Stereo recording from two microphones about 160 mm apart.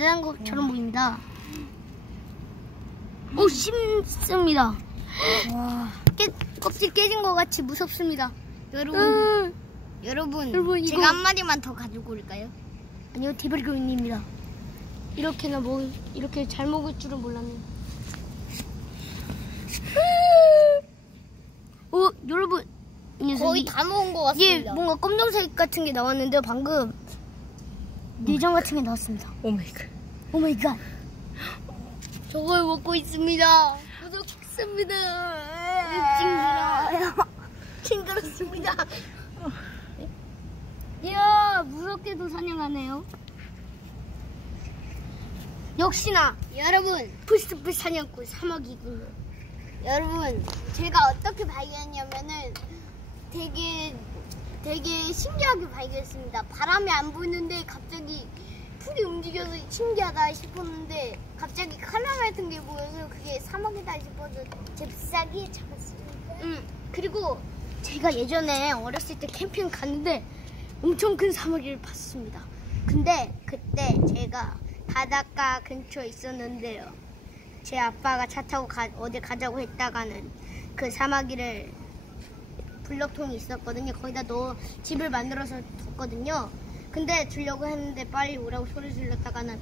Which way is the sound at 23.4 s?
25° right (ahead or behind).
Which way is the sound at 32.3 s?
30° right (ahead or behind).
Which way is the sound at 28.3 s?
10° left (ahead or behind).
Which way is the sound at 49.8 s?
35° right (ahead or behind).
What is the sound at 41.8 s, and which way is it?
Speech, centre (ahead or behind).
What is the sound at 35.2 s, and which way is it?
Baby cry, 5° left (ahead or behind).